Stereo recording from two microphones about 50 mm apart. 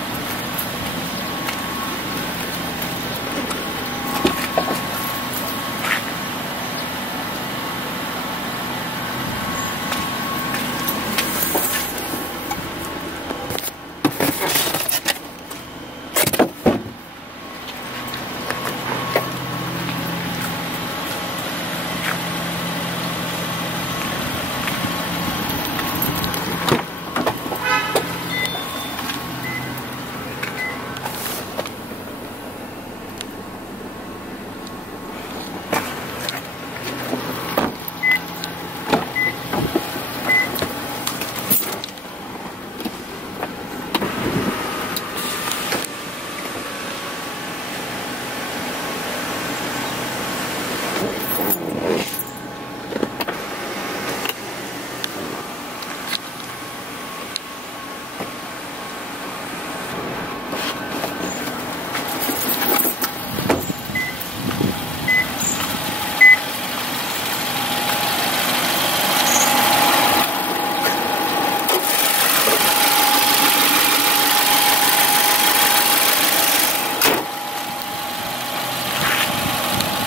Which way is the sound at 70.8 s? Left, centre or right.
Left.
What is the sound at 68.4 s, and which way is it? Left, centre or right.
Vehicle, centre.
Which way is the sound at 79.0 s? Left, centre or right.
Centre.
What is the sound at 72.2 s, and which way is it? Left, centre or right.
Engine, centre.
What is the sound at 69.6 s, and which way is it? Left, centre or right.
Vehicle, centre.